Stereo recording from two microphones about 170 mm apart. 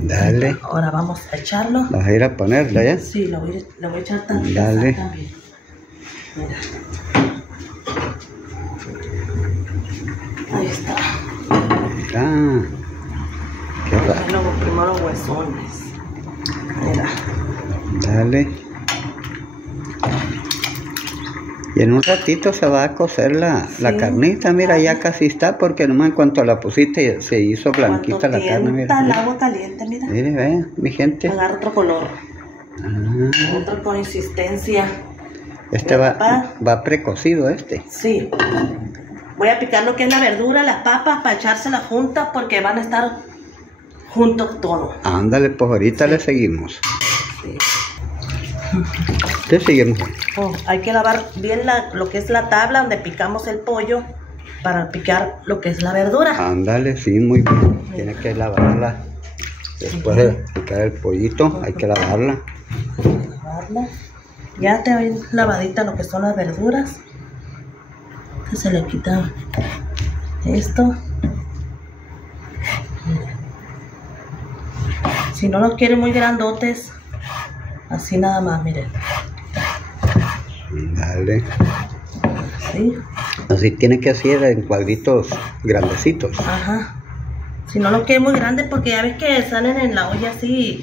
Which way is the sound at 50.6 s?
15° right (ahead or behind).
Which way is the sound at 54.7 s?
10° right (ahead or behind).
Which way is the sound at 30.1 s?
10° right (ahead or behind).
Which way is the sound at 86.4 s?
15° left (ahead or behind).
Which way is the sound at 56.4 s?
10° right (ahead or behind).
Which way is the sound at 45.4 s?
5° right (ahead or behind).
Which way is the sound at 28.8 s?
40° right (ahead or behind).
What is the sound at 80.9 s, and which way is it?
Speech, 10° right (ahead or behind).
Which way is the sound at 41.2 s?
25° right (ahead or behind).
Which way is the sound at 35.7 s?
10° right (ahead or behind).